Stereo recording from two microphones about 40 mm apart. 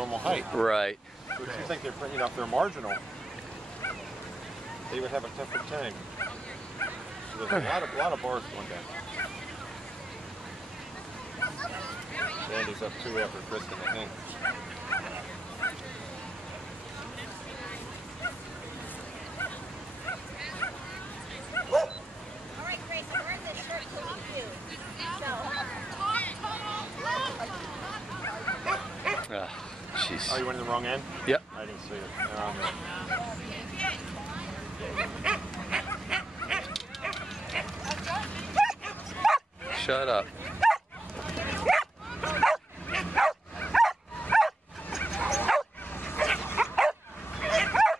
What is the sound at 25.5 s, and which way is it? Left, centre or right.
Vehicle, centre.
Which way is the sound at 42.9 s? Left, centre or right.
Centre.